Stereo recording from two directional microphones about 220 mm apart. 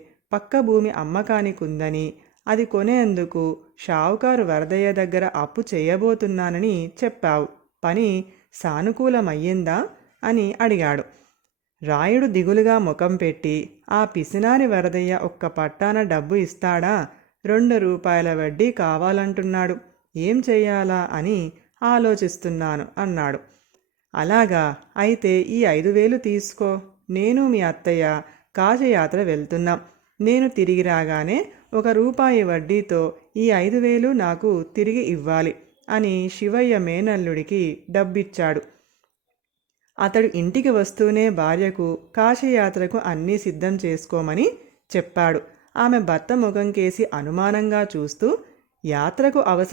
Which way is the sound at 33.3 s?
50° right (ahead or behind).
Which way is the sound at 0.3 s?
45° right (ahead or behind).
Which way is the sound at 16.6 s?
50° right (ahead or behind).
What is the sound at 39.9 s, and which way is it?
Speech, 50° right (ahead or behind).